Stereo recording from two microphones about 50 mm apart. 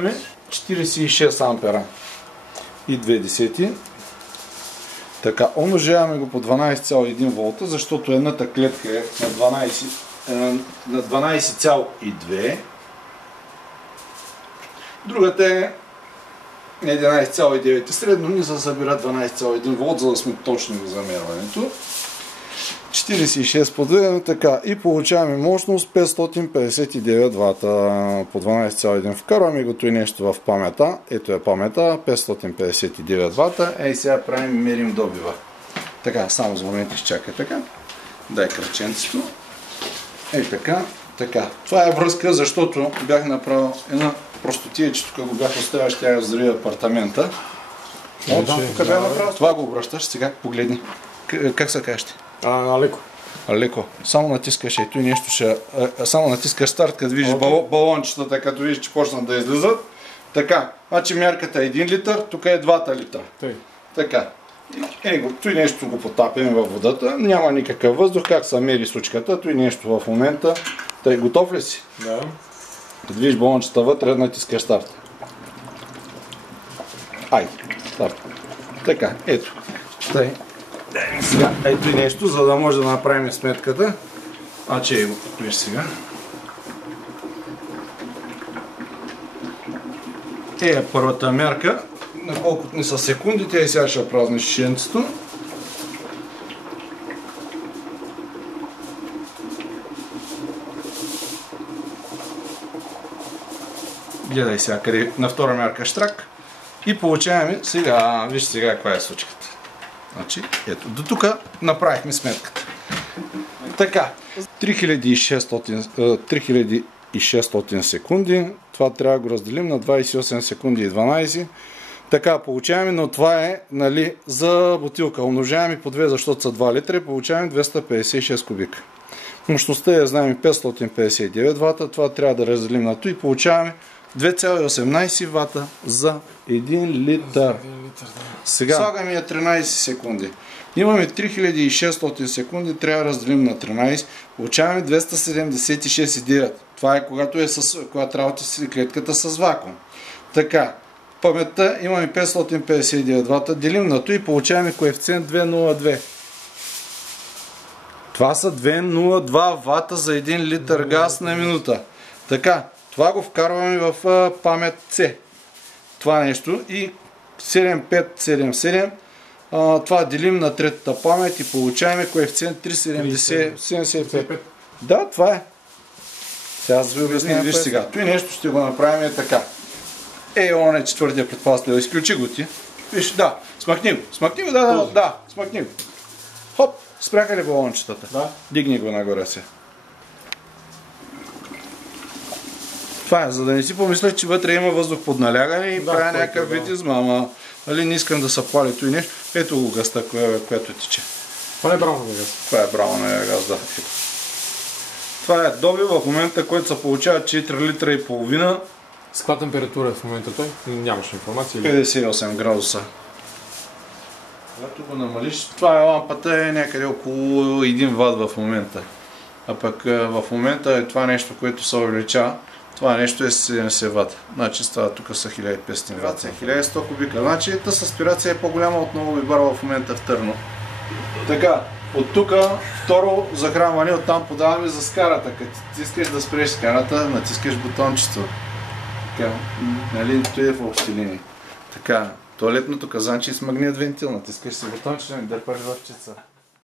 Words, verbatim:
четиридесет и шест ампера и две десети. Така, умножаваме го по дванадесет цяло и един волта, защото едната клетка е на дванадесет, на дванадесет цяло и две. Другата е единадесет цяло и девет. Средно ни се събира дванадесет цяло и един волт, за да сме точни в замерването. четиридесет и шест по две, така, и получаваме мощност петстотин петдесет и девет вата по дванадесет цяло и един. Вкарваме го и нещо в памета. Ето е памета, петстотин петдесет и девет вата. Ей, сега правим, мерим добива. Така, само за момент изчакай така. Дай кръченцето. Ей така, така. Това е връзка, защото бях направил една простотия, че тук го бях оставил, ще я взриви апартамента. О, да, тук бях направил. Това го обръщаш, сега погледни. Как се кажеш ти? А, леко. Леко. Само натискаш, ето и нещо ще... Само натискаш старт, като видиш okay. балончетата, като видиш, че почнат да излизат. Така, значи мярката е един литър, тук е два литра. Тъй. Така. Е, той нещо го потапим във водата, няма никакъв въздух, как се мери случката, той нещо в момента. Тъй, готов ли си? Да. Като видиш балончета вътре, натискаш старт. Ай, старт. Така, ето. Тъй. Сега, ето и нещо, за да може да направим сметката. А, че го виж сега. Е, първата мярка. На колко не са секундите, и сега ще празни шишенцето. Гледай сега, къде на втора мярка штрак. И получаваме сега, виж сега каква е случката. Значи, ето, до тук направихме сметката. Така, три хиляди и шестстотин секунди, това трябва да го разделим на двадесет и осем секунди и дванадесет. Така, получаваме, но това е, нали, за бутилка. Умножаваме по две, защото са два литра и получаваме двеста петдесет и шест кубика. Мощността я знаем петстотин петдесет и девет вата, това трябва да разделим на това и получаваме две цяло и осемнадесет вата за един литър. Сега слагаме я тринадесет секунди. Имаме три хиляди и шестстотин секунди, трябва да разделим на тринадесет. Получаваме двеста седемдесет и шест цяло и девет. Това е когато, е с, когато работи си клетката с вакуум. Така, паметта имаме петстотин петдесет и девет вата, делим на това и получаваме коефициент две цяло нула две. Това са две цяло нула два вата за един литър газ на минута. Така, това го вкарваме в памет С. Това нещо и седем пет седем седем. Това делим на третата памет и получаваме коефициент три цяло седемдесет и пет. Да, това е. Сега аз ви обясним, виж сега. Това нещо ще го направим така. Е, он е четвъртия предпазител. Изключи го ти. Виж, да, смъкни го. Смъкни го, да, да, да, смъкни го. Хоп, спряха ли балончетата? Да. Дигни го нагоре се. Това е, за да не си помисля, че вътре има въздух под налягане и да, правя някакъв вид измама. Нали, не искам да се пали той нещо. Ето го гъста, което тече. Това е брауновия газ. Това е брауновия газ, да. Това е добив в момента, който се получава четири литра и половина. С каква температура е в момента той? Нямаш информация? петдесет и осем градуса. Когато го намалиш, това е лампата е някъде около един ват в момента. А пък в момента е това нещо, което се увеличава. Това нещо е седемдесет вата. Значи става тук са хиляда и петстотин вата. хиляда и сто кубика. Значи тази аспирация е по-голяма от нови бар в момента в Търно. Така, от тук второ захранване, оттам подаваме за скарата. Като ти искаш да спреш скарата, натискаш бутончето. Така, нали, той е в общи линии. Така, туалетното казанче с магнит вентил, натискаш си бутончето и дърпаш в чеца.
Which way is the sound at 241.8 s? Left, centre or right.
Right.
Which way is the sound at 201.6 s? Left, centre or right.
Left.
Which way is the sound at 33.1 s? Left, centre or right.
Left.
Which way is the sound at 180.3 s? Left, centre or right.
Centre.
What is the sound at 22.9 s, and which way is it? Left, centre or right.
Speech, centre.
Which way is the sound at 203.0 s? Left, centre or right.
Left.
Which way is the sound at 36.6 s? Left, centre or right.
Left.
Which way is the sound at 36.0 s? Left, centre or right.
Left.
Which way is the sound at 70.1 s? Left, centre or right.
Centre.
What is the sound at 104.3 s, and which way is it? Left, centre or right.
Speech, left.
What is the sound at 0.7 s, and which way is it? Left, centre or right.
Speech, centre.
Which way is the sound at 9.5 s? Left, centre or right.
Centre.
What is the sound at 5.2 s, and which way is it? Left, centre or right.
Speech, left.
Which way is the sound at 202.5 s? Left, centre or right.
Left.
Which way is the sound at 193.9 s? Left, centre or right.
Left.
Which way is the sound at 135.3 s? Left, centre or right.
Left.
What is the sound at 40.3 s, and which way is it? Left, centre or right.
Speech, right.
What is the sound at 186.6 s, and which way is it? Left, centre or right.
Speech, left.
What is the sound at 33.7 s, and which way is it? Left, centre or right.
Speech, centre.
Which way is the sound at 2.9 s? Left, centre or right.
Left.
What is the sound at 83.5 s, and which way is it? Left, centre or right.
Speech, left.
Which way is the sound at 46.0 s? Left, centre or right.
Centre.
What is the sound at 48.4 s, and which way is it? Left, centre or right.
Speech, left.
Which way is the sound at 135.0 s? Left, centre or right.
Centre.